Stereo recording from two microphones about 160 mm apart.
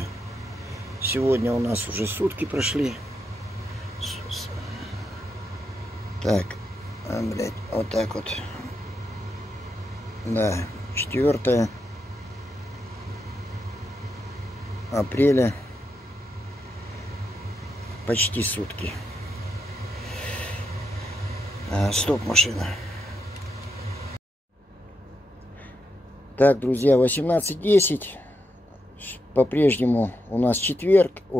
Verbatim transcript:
Сегодня у нас уже сутки прошли. Так, а, блядь, вот так вот. Да, четвёртое апреля. Почти сутки. А, стоп, машина. Так, друзья, восемнадцать десять. По-прежнему у нас четверг.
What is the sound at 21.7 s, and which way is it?
A man's voice, 5° left (ahead or behind).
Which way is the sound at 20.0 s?
5° left (ahead or behind).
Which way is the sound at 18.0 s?
10° left (ahead or behind).